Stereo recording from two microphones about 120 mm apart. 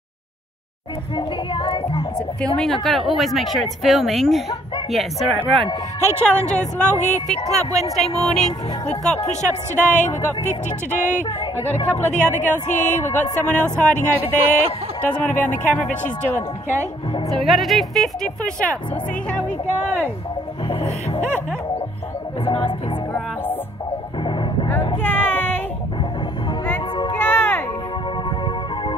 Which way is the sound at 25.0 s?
15° left (ahead or behind).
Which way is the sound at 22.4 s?
45° left (ahead or behind).